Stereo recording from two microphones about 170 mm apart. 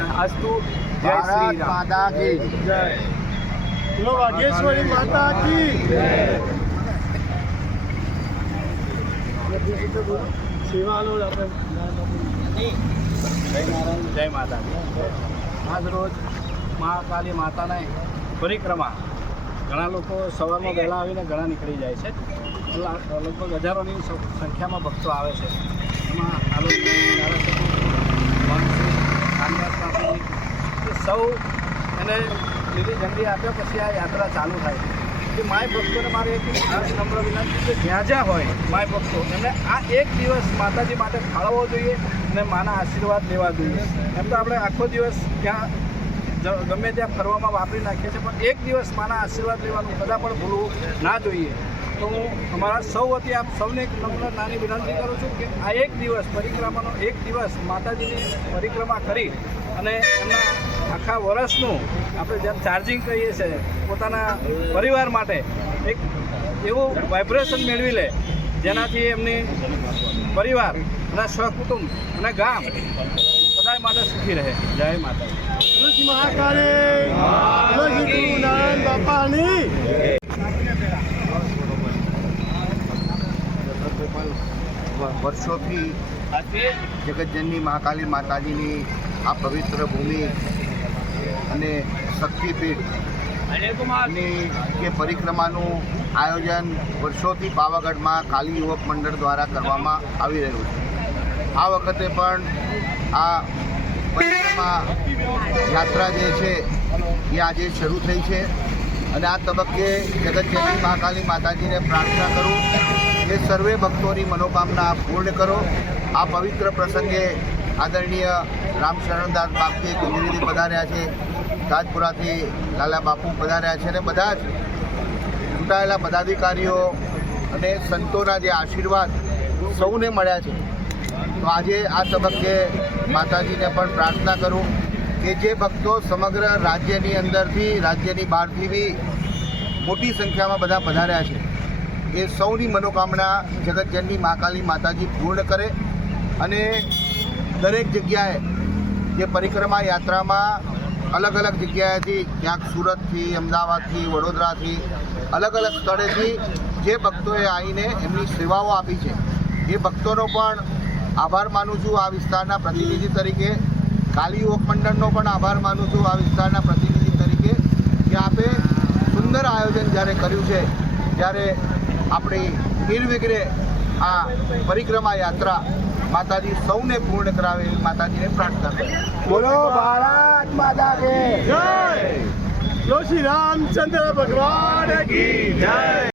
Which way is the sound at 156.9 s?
Centre (ahead or behind).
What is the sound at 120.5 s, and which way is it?
Speech, centre (ahead or behind).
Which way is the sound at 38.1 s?
5° right (ahead or behind).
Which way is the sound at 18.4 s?
Centre (ahead or behind).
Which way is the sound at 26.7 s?
70° right (ahead or behind).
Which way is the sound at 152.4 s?
Centre (ahead or behind).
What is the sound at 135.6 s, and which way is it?
Speech, 10° right (ahead or behind).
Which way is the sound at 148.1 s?
10° right (ahead or behind).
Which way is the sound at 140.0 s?
10° right (ahead or behind).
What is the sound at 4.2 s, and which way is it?
Speech, 30° right (ahead or behind).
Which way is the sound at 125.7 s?
Centre (ahead or behind).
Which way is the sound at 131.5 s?
10° right (ahead or behind).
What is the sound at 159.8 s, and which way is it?
Speech, centre (ahead or behind).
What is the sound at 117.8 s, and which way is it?
Speech, centre (ahead or behind).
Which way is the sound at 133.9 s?
10° right (ahead or behind).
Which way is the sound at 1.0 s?
10° left (ahead or behind).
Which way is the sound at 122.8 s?
Centre (ahead or behind).